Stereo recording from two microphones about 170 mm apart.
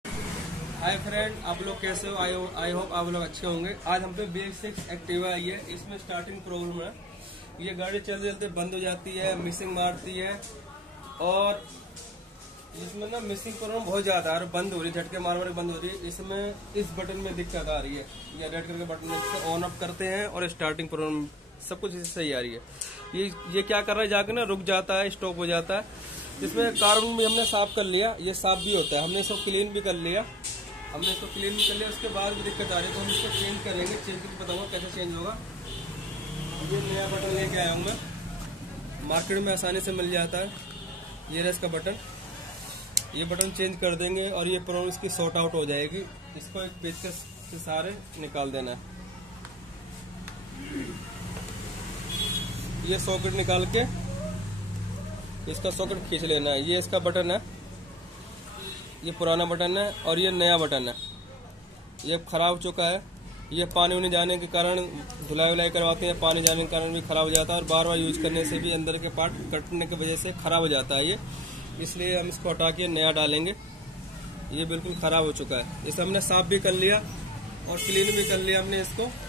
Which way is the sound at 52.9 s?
40° right (ahead or behind).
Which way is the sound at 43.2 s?
55° right (ahead or behind).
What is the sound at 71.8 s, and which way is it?
Speech, 60° right (ahead or behind).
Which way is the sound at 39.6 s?
60° right (ahead or behind).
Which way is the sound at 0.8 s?
25° right (ahead or behind).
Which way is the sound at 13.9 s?
20° right (ahead or behind).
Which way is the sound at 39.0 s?
55° right (ahead or behind).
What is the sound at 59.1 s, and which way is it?
A man's voice, 30° right (ahead or behind).